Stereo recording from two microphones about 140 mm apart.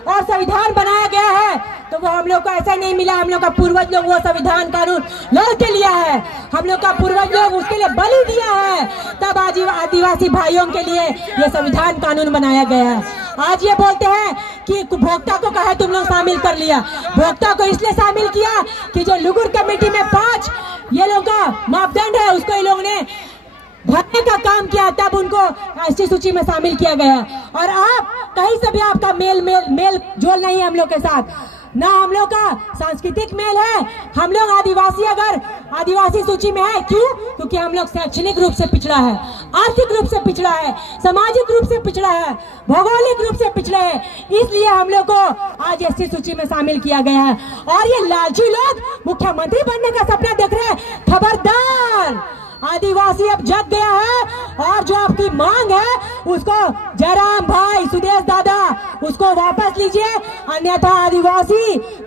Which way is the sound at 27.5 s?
60° left (ahead or behind).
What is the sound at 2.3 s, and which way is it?
Speech, centre (ahead or behind).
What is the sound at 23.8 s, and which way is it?
A woman's voice, centre (ahead or behind).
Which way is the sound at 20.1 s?
Centre (ahead or behind).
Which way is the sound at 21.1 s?
Centre (ahead or behind).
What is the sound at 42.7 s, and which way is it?
A man's voice, 50° left (ahead or behind).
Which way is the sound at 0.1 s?
5° right (ahead or behind).